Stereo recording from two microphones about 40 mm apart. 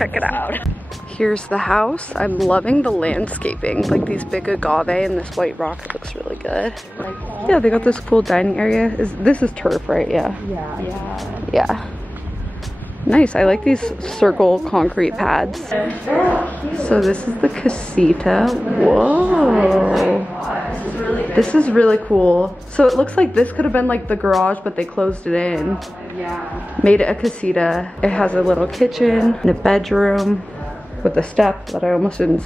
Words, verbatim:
Check it out. Here's the house. I'm loving the landscaping, like these big agave and this white rock. It looks really good. Yeah, they got this cool dining area. Is this is turf, right? Yeah. Yeah. Yeah. Yeah. Nice. I like these circle concrete pads. So this is the casita. Whoa. This is really cool. So it looks like this could have been like the garage, but they closed it in. Yeah. Made it a casita. It has a little kitchen and a bedroom with a step that I almost didn't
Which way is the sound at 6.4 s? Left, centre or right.
Left.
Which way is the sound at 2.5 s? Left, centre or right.
Left.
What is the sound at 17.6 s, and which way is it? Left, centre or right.
Speech, left.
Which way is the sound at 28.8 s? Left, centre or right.
Centre.